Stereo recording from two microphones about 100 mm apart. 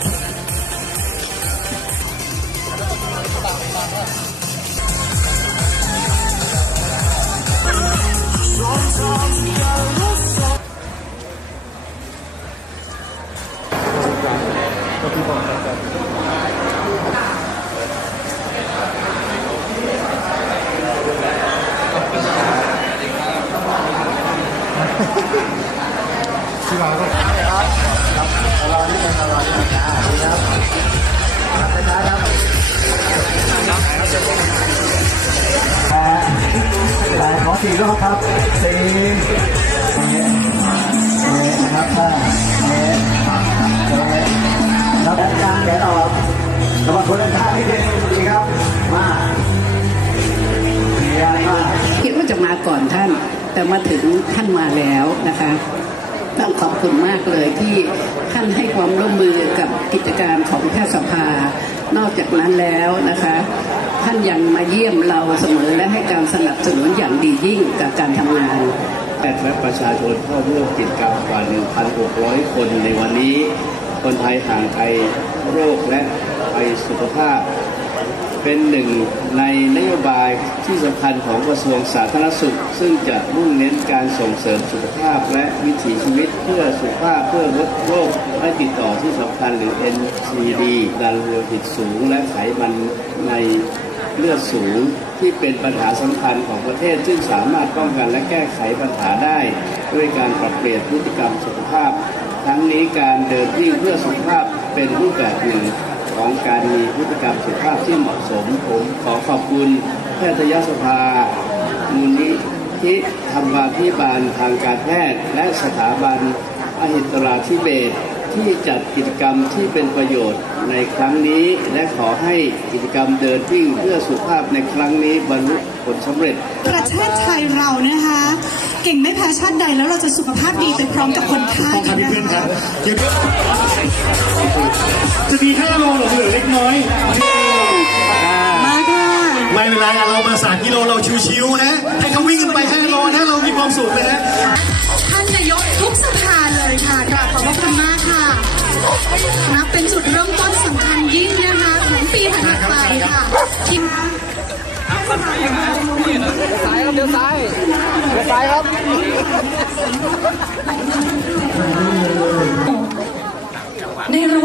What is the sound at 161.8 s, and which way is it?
Chatter, 35° left (ahead or behind).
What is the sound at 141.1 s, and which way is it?
A man's voice, 30° left (ahead or behind).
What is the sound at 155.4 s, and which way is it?
Speech, centre (ahead or behind).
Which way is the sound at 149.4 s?
50° right (ahead or behind).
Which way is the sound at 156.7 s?
45° left (ahead or behind).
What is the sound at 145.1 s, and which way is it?
Music, 50° right (ahead or behind).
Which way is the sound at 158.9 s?
45° left (ahead or behind).